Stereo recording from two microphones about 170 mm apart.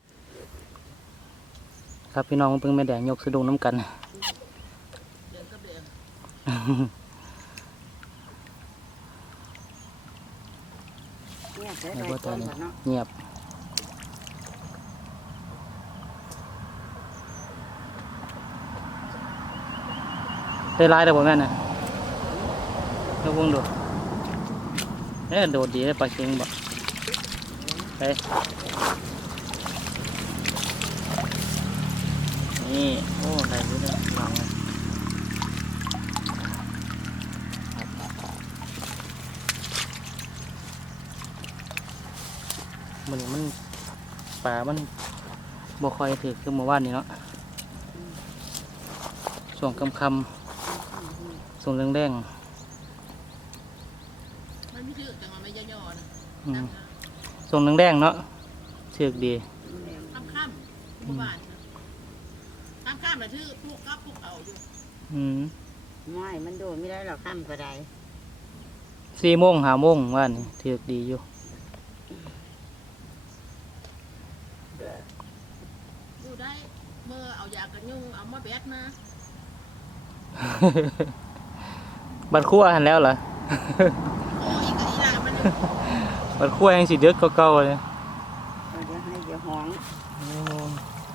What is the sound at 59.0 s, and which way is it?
Speech, 5° right (ahead or behind).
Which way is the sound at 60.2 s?
25° right (ahead or behind).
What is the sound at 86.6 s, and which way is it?
Speech, centre (ahead or behind).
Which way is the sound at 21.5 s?
25° right (ahead or behind).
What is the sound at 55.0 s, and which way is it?
Vehicle, 25° right (ahead or behind).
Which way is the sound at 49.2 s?
5° right (ahead or behind).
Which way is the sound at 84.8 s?
20° right (ahead or behind).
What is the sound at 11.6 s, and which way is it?
Speech, 5° right (ahead or behind).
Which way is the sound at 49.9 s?
Centre (ahead or behind).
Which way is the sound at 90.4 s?
Centre (ahead or behind).